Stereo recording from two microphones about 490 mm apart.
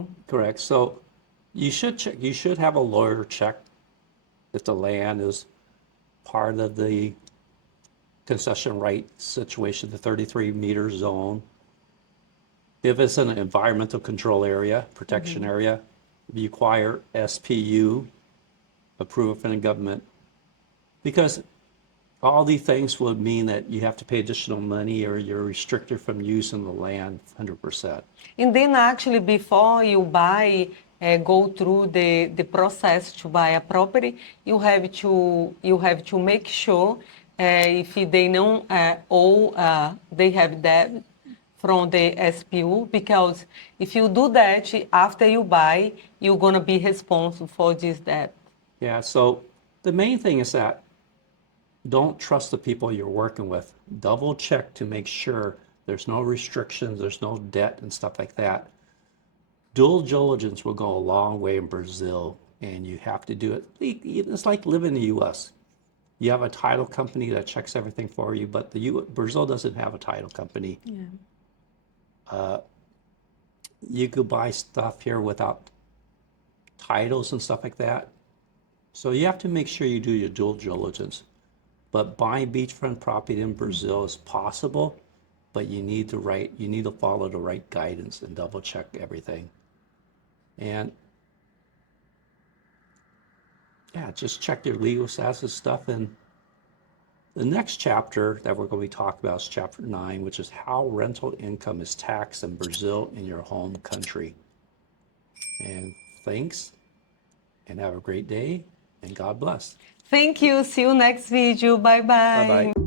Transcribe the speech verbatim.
Correct. So you should check, you should have a lawyer check if the land is part of the concession right situation, the thirty-three meter zone. If it's an environmental control area, protection mm-hmm. area, you require S P U approval from the government, because all these things would mean that you have to pay additional money or you're restricted from using the land one hundred percent. And then actually before you buy, uh, go through the, the process to buy a property, you have to, you have to make sure uh, if they don't uh, owe, uh, they have debt from the S P U, because if you do that after you buy, you're going to be responsible for this debt. Yeah, so the main thing is that don't trust the people you're working with. Double check to make sure there's no restrictions, there's no debt and stuff like that. Due diligence will go a long way in Brazil, and you have to do it. It's like living in the U S. You have a title company that checks everything for you, but the U Brazil doesn't have a title company. Yeah. Uh, you could buy stuff here without titles and stuff like that. So you have to make sure you do your due diligence. But buying beachfront property in Brazil is possible, but you need to right, you need to follow the right guidance and double check everything. And yeah, just check your legal status and stuff. And the next chapter that we're going to be talking about is chapter nine, which is how rental income is taxed in Brazil in your home country. And thanks, and have a great day, and God bless. Thank you. See you next video. Bye-bye. Bye-bye.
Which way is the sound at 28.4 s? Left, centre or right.
Left.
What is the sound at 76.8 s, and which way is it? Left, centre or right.
Speech, right.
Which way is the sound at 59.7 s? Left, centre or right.
Right.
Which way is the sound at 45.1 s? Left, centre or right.
Left.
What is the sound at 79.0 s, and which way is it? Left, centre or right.
Speech, right.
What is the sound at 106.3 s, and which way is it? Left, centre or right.
Speech, right.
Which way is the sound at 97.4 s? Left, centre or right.
Right.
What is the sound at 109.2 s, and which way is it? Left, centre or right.
Speech, right.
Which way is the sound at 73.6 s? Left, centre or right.
Right.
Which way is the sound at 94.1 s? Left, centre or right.
Right.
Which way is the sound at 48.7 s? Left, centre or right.
Right.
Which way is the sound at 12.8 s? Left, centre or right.
Right.